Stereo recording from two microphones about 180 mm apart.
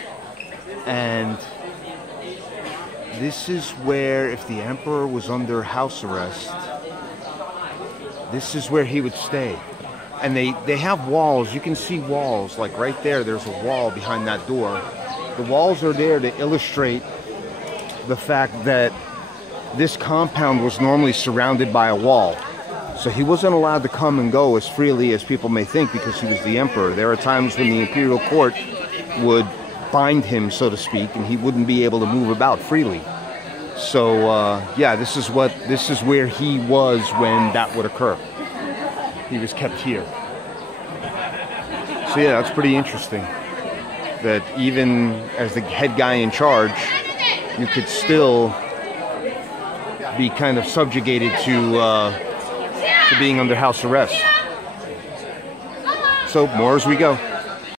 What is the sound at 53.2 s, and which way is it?
Speech, 5° right (ahead or behind).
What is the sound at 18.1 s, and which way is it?
Speech, 15° left (ahead or behind).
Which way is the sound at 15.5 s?
15° left (ahead or behind).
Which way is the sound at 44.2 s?
5° right (ahead or behind).